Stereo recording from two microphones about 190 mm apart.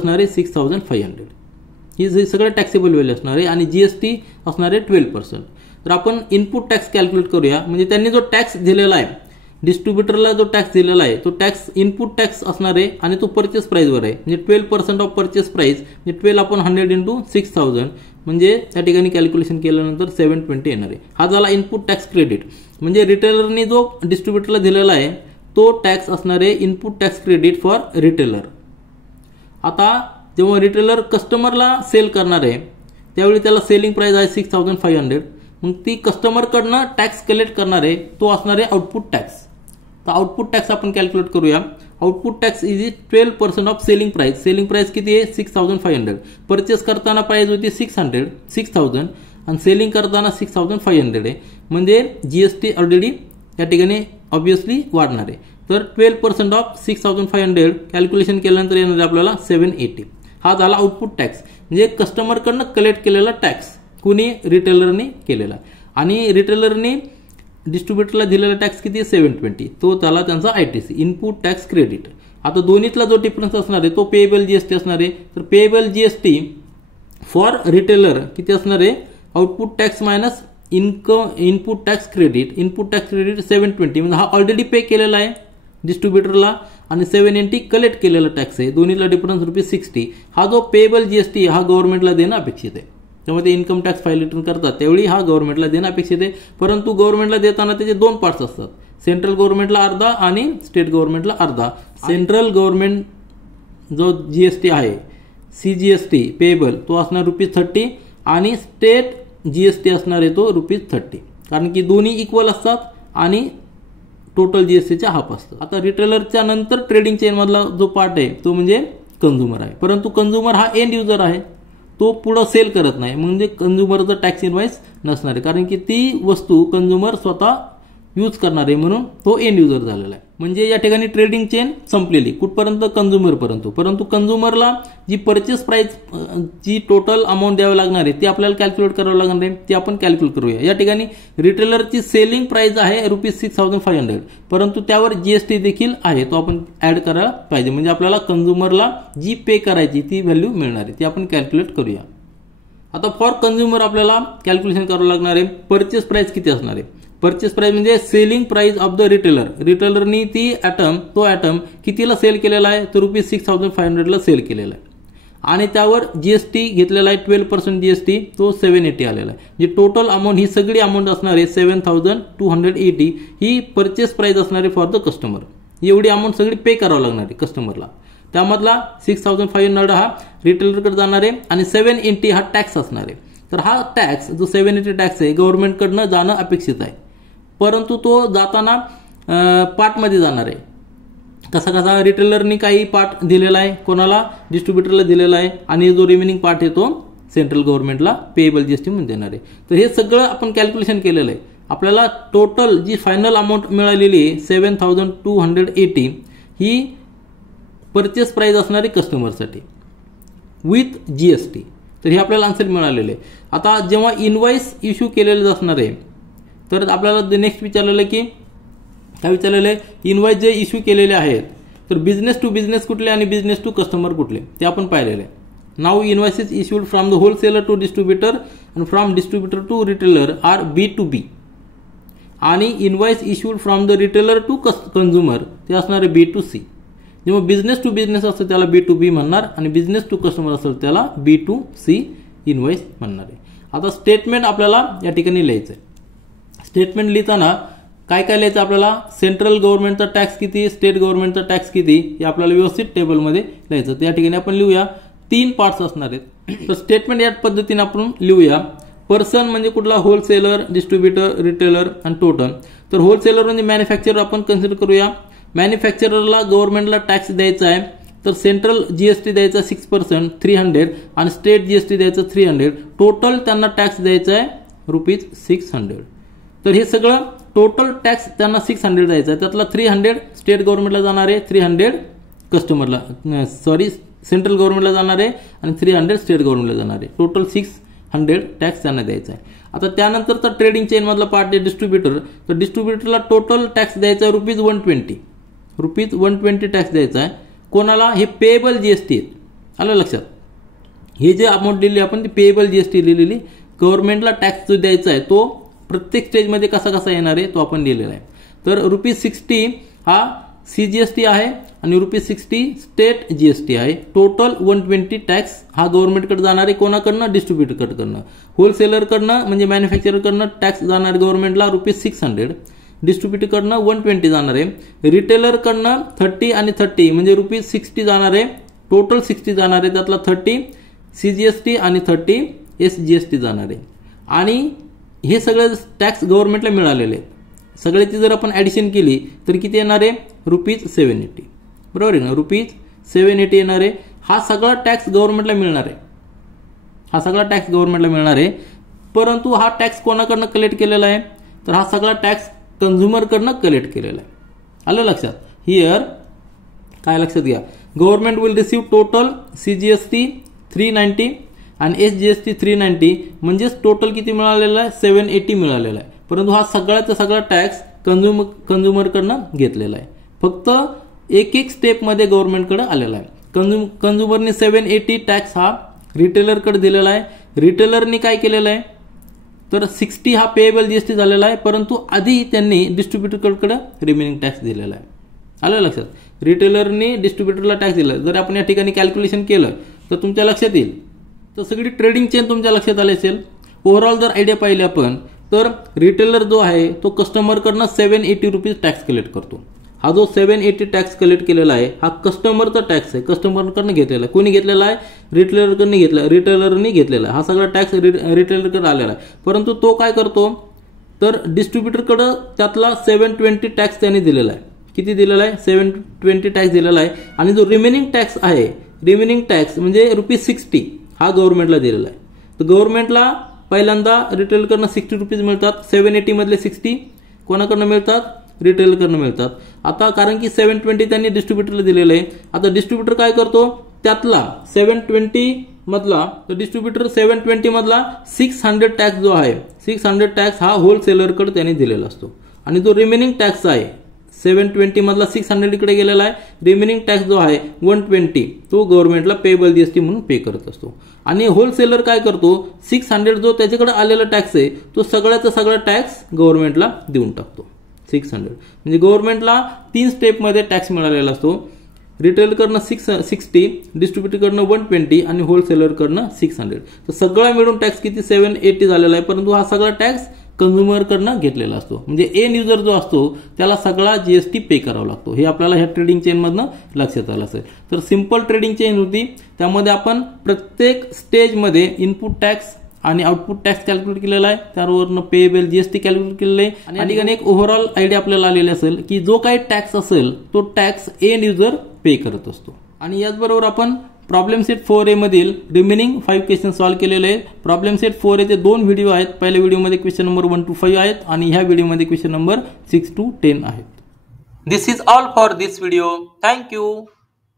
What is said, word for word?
असणार आहे six thousand five hundred. ही सगळं टॅक्सेबल व्हॅल्यू असणार आहे आणि जीएसटी असणार आहे ट्वेल्व पर्सेंट. तर आपण इनपुट टॅक्स कॅल्क्युलेट करूया. म्हणजे त्यांनी जो टॅक्स दिलेला आहे, डिस्ट्रीब्युटरला जो टॅक्स दिलेला आहे तो टॅक्स इनपुट टॅक्स असणार आहे आणि तो परचेस प्राइसवर आहे. म्हणजे twelve percent of purchase price म्हणजे twelve upon hundred into six thousand म्हणजे त्या ठिकाणी कॅल्क्युलेशन केल्यानंतर सेव्हन ट्वेंटी येणार आहे. हा झाला इनपुट टॅक्स क्रेडिट. म्हणजे रिटेलरने जो डिस्ट्रीब्युटरला दिलेला आहे तो टॅक्स असणार आहे input tax credit for retailer. आता जेव्हा रिटेलर कस्टमरला सेल करणार आहे त्यावेळी त्याला सेलिंग प्राइस आहे सिक्स थाउजंड फाईव्ह हंड्रेड. मग ती कस्टमरकडनं टॅक्स कलेक्ट करणार आहे तो असणार आहे आउटपुट टॅक्स. तर आउटपुट टॅक्स आपण कॅल्क्युलेट करूया. Output tax is twelve percent of selling price. Selling price किती आहे six thousand five hundred. Purchase करताना प्राइस होती सिक्स हंड्रेड सिक्स थाउजंड आणि सेलिंग करताना सिक्स थाउजंड फाईव्ह हंड्रेड आहे. म्हणजे जीएसटी ऑलरेडी या ठिकाणी ऑब्व्हियसली वाढणार आहे. तर twelve percent of six thousand five hundred calculation केल्यानंतर येणार आहे आपल्याला सेव्हन एटी. हा झाला आउटपुट टॅक्स म्हणजे कस्टमरकडनं कलेक्ट केलेला टॅक्स कुणी रिटेलरने केलेला. आणि रिटेलरने डिस्ट्रीब्युटरला दिलेला टॅक्स किती सेव्हन ट्वेंटी तो त्याला त्यांचा आयटीसी इनपुट टॅक्स क्रेडिट. आता दोन्हीतला जो डिफरन्स असणार आहे तो पेएबल जीएसटी असणार आहे. तर पेएबल जीएसटी फॉर रिटेलर किती असणार आहे output tax minus income input tax credit. Input tax credit seven twenty म्हणजे हा ऑलरेडी पे केलेला आहे डिस्ट्रीब्युटरला आणि सेव्हन एटी कलेक्ट केलेला टॅक्स आहे. दोन्हीतला डिफरन्स रुपीज सिक्स्टी. हा जो पेएबल जीएसटी हा गव्हर्नमेंटला देणं अपेक्षित आहे. तेव्हा ते इन्कम टॅक्स फाईल रिटर्न करतात त्यावेळी हा गव्हर्नमेंटला देणं अपेक्षित आहे. परंतु गव्हर्नमेंटला देताना त्याचे दोन पार्ट्स असतात. सेंट्रल गव्हर्नमेंटला अर्धा आणि स्टेट गव्हर्नमेंटला अर्धा. सेंट्रल गव्हर्नमेंट जो जीएसटी आहे सीजीएसटी पेएबल तो असणार रुपीज थर्टी आणि स्टेट जीएसटी असणार आहे तो रुपीज थर्टी. कारण की दोन्ही इक्वल असतात आणि टोटल जीएसटीच्या हाफ असतात. आता रिटेलरच्या नंतर ट्रेडिंग चेन मधला जो पार्ट आहे तो म्हणजे कंझ्युमर आहे. परंतु कंझ्युमर हा एंड युजर आहे तो पुढे सेल करत नाही म्हणजे कंझ्युमरचं टॅक्स इनवाइस नसणार आहे. कारण की ती वस्तू कंझ्युमर स्वतः यूज करणार आहे म्हणून तो एंड युजर झालेला आहे. म्हणजे या ठिकाणी ट्रेडिंग चेन संपलेली कुठपर्यंत कंझ्युमर पर्यंत. परंतु कंझ्युमरला जी परचेस प्राइस जी टोटल अमाऊंट द्यावी लागणार आहे ती आपल्याला कॅल्क्युलेट करावं लागणार आहे. ती आपण कॅल्क्युलेट करूया. या ठिकाणी रिटेलरची सेलिंग प्राइस आहे rupees six thousand five hundred परंतु त्यावर जीएसटी देखील आहे तो आपण ऍड करायला पाहिजे. म्हणजे आपल्याला कंझ्युमरला जी पे करायची ती व्हॅल्यू मिळणार आहे ती आपण कॅल्क्युलेट करूया. आता फॉर कंझ्युमर आपल्याला कॅल्क्युलेशन करावं लागणार आहे. परचेस प्राइस किती असणार आहे. परचेस प्राइस म्हणजे selling price of the retailer. रिटेलरनी ती ॲटम तो ॲटम कितीला सेल केलेला आहे तर rupees six thousand five हंड्रेडला sale केलेला आहे आणि त्यावर जीएसटी घेतलेला आहे ट्वेल्व पर्सेंट जीएसटी तो सेव्हन एटी आलेला आहे. जी टोटल अमाऊंट ही सगळी अमाऊंट असणार आहे seven thousand two hundred eighty ही परचेस प्राइस असणार आहे फॉर द कस्टमर. एवढी अमाऊंट सगळी पे करावं लागणार आहे कस्टमरला. त्यामधला सिक्स थाउजंड फाईव्ह हंड्रेड हा रिटेलरकडे जाणार आहे आणि सेव्हन एटी हा टॅक्स असणार आहे. तर हा टॅक्स जो सेव्हन एटी टॅक्स आहे गव्हर्नमेंटकडनं जाणं अपेक्षित आहे. परंतु तो जाताना पार्टमध्ये जाणार आहे. कसा कसा रिटेलरनी काही पार्ट दिलेला आहे कोणाला डिस्ट्रीब्युटरला दिलेला आहे आणि जो रिमेनिंग पार्ट आहे तो सेंट्रल गव्हर्नमेंटला पेएबल जीएसटी म्हणून देणार आहे. तर हे सगळं आपण कॅल्क्युलेशन केलेलं आहे. आपल्याला टोटल जी फायनल अमाऊंट मिळालेली आहे seven thousand two hundred eighty ही परचेस प्राइस असणारी कस्टमरसाठी विथ जीएसटी. तर हे आपल्याला आन्सर मिळालेलं आहे. आता जेव्हा इनवॉइस इश्यू केलेलं असणार आहे तर आपल्याला नेक्स्ट विचारलेलं की काय विचारलेलं आहे इनवॉइस जे इश्यू केलेले आहेत तर बिझनेस टू बिझनेस कुठले आणि बिझनेस टू कस्टमर कुठले ते आपण पाहिलेले आहे. नाव invoices issued from the wholesaler to distributor and from distributor to retailer R B to be आणि invoice issued from the retailer to consumer ते असणार आहे बी टू सी. जेव्हा बिझनेस टू बिझनेस असतं त्याला बी टू बी म्हणणार आणि बिझनेस टू कस्टमर असेल त्याला बी टू सी इनवॉइस म्हणणार आहे. आता स्टेटमेंट आपल्याला या ठिकाणी लिहायचं आहे. स्टेटमेंट लिहिताना काय काय लिहायचं आपल्याला सेंट्रल गव्हर्नमेंटचा टॅक्स किती स्टेट गव्हर्नमेंटचा टॅक्स किती हे आपल्याला व्यवस्थित टेबलमध्ये लिहायचं. त्या ठिकाणी आपण लिहूया तीन पार्ट्स असणार आहेत। तर स्टेटमेंट या पद्धतीने आपण लिहूया। पर्सन म्हणजे कुठला, होलसेलर, डिस्ट्रीब्युटर, रिटेलर आणि टोटल। तर होलसेलर म्हणजे मॅन्युफॅक्चरर आपण कन्सिडर करूया। मॅन्युफॅक्चररला गव्हर्नमेंटला टॅक्स द्यायचा आहे, तर सेंट्रल जीएसटी द्यायचा सिक्स पर्सेंट थ्री हंड्रेड आणि स्टेट जीएसटी द्यायचं थ्री हंड्रेड। टोटल त्यांना टॅक्स द्यायचा आहे रुपीज सिक्स हंड्रेड। तर हे सगळं टोटल टॅक्स त्यांना सिक्स हंड्रेड द्यायचा आहे, त्यातला थ्री हंड्रेड स्टेट गव्हर्नमेंटला जाणार आहे, थ्री हंड्रेड कस्टमरला सॉरी सेंट्रल गव्हर्नमेंटला जाणार आहे आणि थ्री हंड्रेड स्टेट गव्हर्नमेंटला जाणार आहे। टोटल सिक्स हंड्रेड टॅक्स त्यांना द्यायचा आहे। आता त्यानंतरचा ट्रेडिंग चेन मधला पार्ट आहे डिस्ट्रीब्युटर। तर डिस्ट्रीब्युटरला टोटल टॅक्स द्यायचा आहे rupees one twenty rupees one twenty tax द्यायचा आहे। कोणाला, हे पेएबल जीएसटी आहेत, आलं लक्षात। हे जे अमाऊंट दिली आपण ती पेएबल जीएसटी लिहिलेली, गव्हर्नमेंटला टॅक्स जो द्यायचा आहे तो प्रत्येक स्टेजमध्ये कसा कसा येणार आहे तो आपण लिहिलेला आहे। तर रुपीज सिक्स्टी हा सीजीएसटी आहे आणि रुपीज सिक्स्टी स्टेट जीएसटी आहे। टोटल वन ट्वेंटी टॅक्स हा गव्हर्नमेंटकडे जाणार आहे, कोणाकडनं, डिस्ट्रीब्युटरकडनं। होलसेलरकडनं म्हणजे मॅन्युफॅक्चररकडनं टॅक्स जाणार आहे गव्हर्नमेंटला rupees six hundred, डिस्ट्रीब्युटरकडनं one twenty जाणार आहे। रिटेलरकडनं थर्टी आणि थर्टी म्हणजे रुपीज सिक्स्टी जाणार आहे, टोटल सिक्स्टी जाणार आहे, त्यातला थर्टी सीजीएसटी आणि थर्टी एसजीएसटी जाणार आहे। आणि हे सगळे टॅक्स गव्हर्नमेंटला मिळालेले आहेत, सगळ्याची जर आपण ऍडिशन केली तर किती येणार आहे, रुपीज सेव्हन एटी, बरोबर आहे ना, रुपीज सेव्हन एटी येणार आहे। हा सगळा टॅक्स गव्हर्नमेंटला मिळणार आहे, हा सगळा टॅक्स गव्हर्नमेंटला मिळणार आहे। परंतु हा टॅक्स कोणाकडनं कलेक्ट केलेला आहे, तर हा सगळा टॅक्स कन्झ्युमरकडनं कलेक्ट केलेला आहे, आलं लक्षात। हियर काय लक्षात घ्या, government will receive total CGST three ninety आणि एसजीएसटी थ्री नाईन्टी, म्हणजेच टोटल किती मिळालेला आहे, सेव्हन एटी मिळालेला आहे। परंतु हा सगळ्याचा सगळा टॅक्स कन्झ्युमर कन्झ्युमरकडनं घेतलेला आहे, फक्त एक एक स्टेपमध्ये गव्हर्नमेंटकडे आलेला आहे। कन्झ्युम कन्झ्युमरने सेव्हन एटी टॅक्स हा रिटेलरकडे दिलेला आहे। रिटेलरने काय केलेलं आहे, तर सिक्स्टी हा पेएबल जीएसटी झालेला आहे, परंतु आधी त्यांनी डिस्ट्रीब्युटरकडे रिमेनिंग टॅक्स दिलेला आहे, आलं लक्षात। रिटेलरने डिस्ट्रीब्युटरला टॅक्स दिला, जर आपण या ठिकाणी कॅल्क्युलेशन केलं तर तुमच्या लक्षात येईल। तर सगळी ट्रेडिंग चेन तुमच्या लक्षात आली असेल। ओव्हरऑल जर आयडिया पाहिली आपण तर रिटेलर जो आहे तो कस्टमरकडनं seven eighty rupees tax collect करतो। हा जो सेव्हन एटी टॅक्स कलेक्ट केलेला आहे हा कस्टमरचा टॅक्स आहे, कस्टमरकडनं घेतलेला आहे। कोणी घेतलेला आहे, रिटेलरकडनं घेतला रिटेलरनी घेतलेला आहे। हा सगळा टॅक्स रिटेलरकडे आलेला आहे, परंतु तो काय करतो, तर डिस्ट्रीब्युटरकडे त्यातला सेव्हन ट्वेंटी टॅक्स त्यांनी दिलेला आहे। किती दिलेला आहे, सेव्हन ट्वेंटी टॅक्स दिलेला आहे। आणि जो रिमेनिंग टॅक्स आहे, रिमेनिंग टॅक्स म्हणजे रुपीज सिक्स्टी हा गव्हर्नमेंटला दिलेला आहे। तर गव्हर्नमेंटला पहिल्यांदा रिटेलकडनं सिक्स्टी रुपीज मिळतात, सेव्हन एटी मधले सिक्स्टी कोणाकडनं मिळतात, रिटेलकडनं मिळतात। आता कारण की सेव्हन ट्वेंटी त्यांनी डिस्ट्रीब्युटरला दिलेलं आहे, आता डिस्ट्रीब्युटर काय करतो, त्यातला सेव्हन ट्वेंटी मधला तर डिस्ट्रीब्युटर सेव्हन ट्वेंटी मधला सिक्स हंड्रेड टॅक्स जो आहे, सिक्स हंड्रेड टॅक्स हा होलसेलरकडे त्यांनी दिलेला असतो। आणि जो रिमेनिंग टॅक्स आहे सेव्हन ट्वेंटी मधला सिक्स हंड्रेड इकडे गेलेला आहे, रिमेनिंग टॅक्स जो आहे वन ट्वेंटी तो गव्हर्नमेंटला पेएबल जीएसटी म्हणून पे करत असतो। आणि होलसेलर काय करतो, सिक्स हंड्रेड जो त्याच्याकडे आलेला टॅक्स आहे तो सगळ्याचा सगळा टॅक्स गव्हर्नमेंटला देऊन टाकतो। सिक्स हंड्रेड म्हणजे गव्हर्नमेंटला तीन स्टेपमध्ये टॅक्स मिळालेला असतो। रिटेलकडनं सिक्स सिक्स्टी डिस्ट्रीब्युटरकडनं वन ट्वेंटी आणि होलसेलरकडनं सिक्स हंड्रेड तर सगळा मिळून टॅक्स किती सेव्हन एटी झालेला आहे, परंतु हा सगळा टॅक्स कन्झ्युमरकडनं घेतलेला असतो। म्हणजे एंड युजर जो असतो त्याला सगळा जीएसटी पे करावा लागतो। हे आपल्याला ह्या ट्रेडिंग चेनमधनं लक्षात आलं असेल। तर सिंपल ट्रेडिंग चेन होती, त्यामध्ये आपण प्रत्येक स्टेजमध्ये इनपुट टॅक्स आणि आउटपुट टॅक्स कॅल्क्युलेट केलेला आहे, त्यावरनं पेएबल जीएसटी कॅल्क्युलेट केलेलं आहे। आणि या ठिकाणी एक ओव्हरऑल आयडिया आपल्याला आलेली असेल की जो काही टॅक्स असेल तो टॅक्स एंड युजर पे करत असतो। आणि याचबरोबर आपण प्रॉब्लेम सेट फोर ए मधील रिमेनिंग फाईव्ह क्वेश्चन सॉल्व्ह केलेले आहेत। प्रॉब्लेम सेट फोर ए चे दोन व्हिडिओ आहेत, पहिल्या व्हिडिओमध्ये question number one two five आहेत आणि ह्या व्हिडिओमध्ये question number six to ten आहेत। दिस is all for this video. Thank you.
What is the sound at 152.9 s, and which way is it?
Speech, 45° left (ahead or behind).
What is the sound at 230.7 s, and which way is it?
Speech, 45° left (ahead or behind).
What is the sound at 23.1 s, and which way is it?
Speech, 50° left (ahead or behind).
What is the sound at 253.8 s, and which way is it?
Speech, 35° left (ahead or behind).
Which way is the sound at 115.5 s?
45° left (ahead or behind).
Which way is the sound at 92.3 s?
40° left (ahead or behind).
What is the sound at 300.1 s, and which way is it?
Speech, 50° left (ahead or behind).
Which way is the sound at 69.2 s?
50° left (ahead or behind).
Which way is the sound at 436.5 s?
55° left (ahead or behind).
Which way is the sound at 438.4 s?
55° left (ahead or behind).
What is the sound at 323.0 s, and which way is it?
Speech, 50° left (ahead or behind).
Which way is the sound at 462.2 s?
55° left (ahead or behind).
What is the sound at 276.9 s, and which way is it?
Speech, 45° left (ahead or behind).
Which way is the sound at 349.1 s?
40° left (ahead or behind).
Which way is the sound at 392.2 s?
50° left (ahead or behind).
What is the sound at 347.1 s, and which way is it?
A man's voice, 45° left (ahead or behind).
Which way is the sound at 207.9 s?
55° left (ahead or behind).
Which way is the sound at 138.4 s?
45° left (ahead or behind).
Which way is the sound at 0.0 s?
50° left (ahead or behind).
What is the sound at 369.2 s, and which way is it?
Speech, 40° left (ahead or behind).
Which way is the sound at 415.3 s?
60° left (ahead or behind).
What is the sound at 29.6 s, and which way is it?
Speech, 50° left (ahead or behind).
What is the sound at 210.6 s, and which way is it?
Speech, 50° left (ahead or behind).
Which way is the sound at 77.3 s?
55° left (ahead or behind).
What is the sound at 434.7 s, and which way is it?
Speech, 35° left (ahead or behind).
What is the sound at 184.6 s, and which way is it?
Speech, 50° left (ahead or behind).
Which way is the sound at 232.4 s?
50° left (ahead or behind).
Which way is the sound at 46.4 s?
50° left (ahead or behind).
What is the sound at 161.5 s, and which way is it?
Speech, 50° left (ahead or behind).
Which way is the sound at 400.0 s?
60° left (ahead or behind).